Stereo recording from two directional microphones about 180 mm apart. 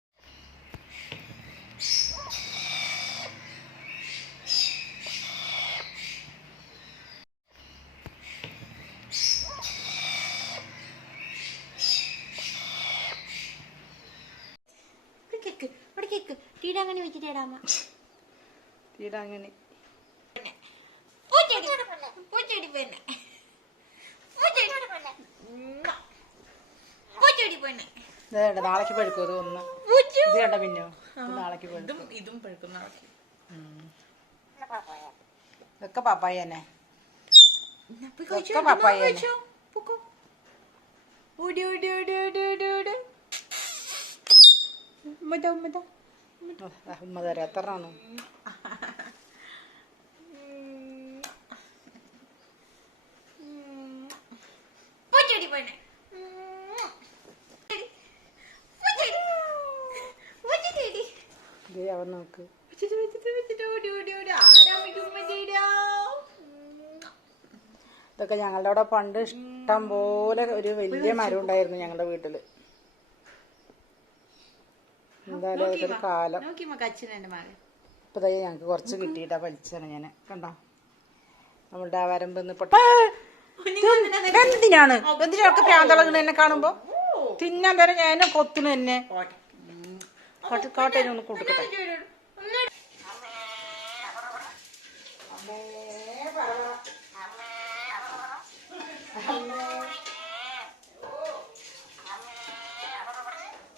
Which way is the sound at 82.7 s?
10° right (ahead or behind).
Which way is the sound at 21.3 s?
25° right (ahead or behind).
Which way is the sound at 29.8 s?
60° right (ahead or behind).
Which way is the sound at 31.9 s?
60° right (ahead or behind).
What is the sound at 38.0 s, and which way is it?
A woman's voice, 60° right (ahead or behind).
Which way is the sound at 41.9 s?
40° right (ahead or behind).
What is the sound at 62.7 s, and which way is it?
Speech, 50° right (ahead or behind).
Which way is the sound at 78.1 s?
20° left (ahead or behind).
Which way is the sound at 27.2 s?
60° right (ahead or behind).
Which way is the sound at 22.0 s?
50° right (ahead or behind).